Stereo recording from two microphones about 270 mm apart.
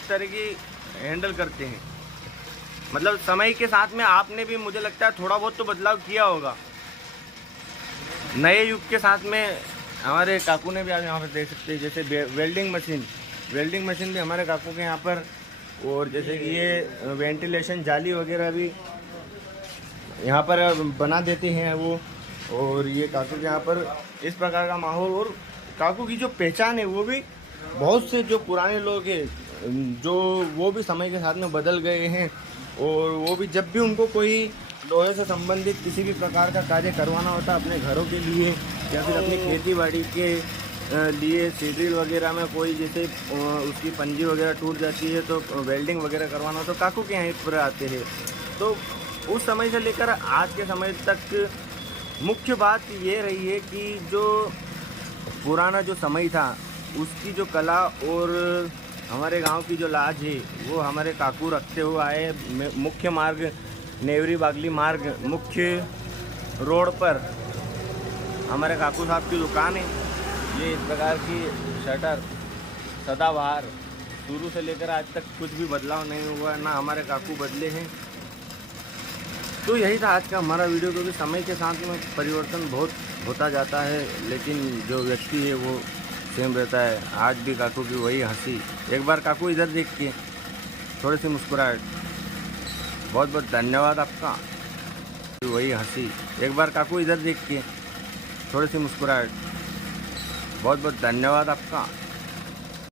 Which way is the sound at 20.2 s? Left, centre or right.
Centre.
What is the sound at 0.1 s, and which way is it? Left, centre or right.
Speech, centre.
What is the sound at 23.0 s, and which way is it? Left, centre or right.
Speech, centre.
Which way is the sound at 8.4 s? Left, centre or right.
Centre.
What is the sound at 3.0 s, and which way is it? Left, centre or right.
Speech, centre.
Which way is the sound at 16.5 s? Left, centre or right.
Centre.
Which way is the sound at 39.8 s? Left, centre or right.
Centre.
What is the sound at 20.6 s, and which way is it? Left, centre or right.
Speech, centre.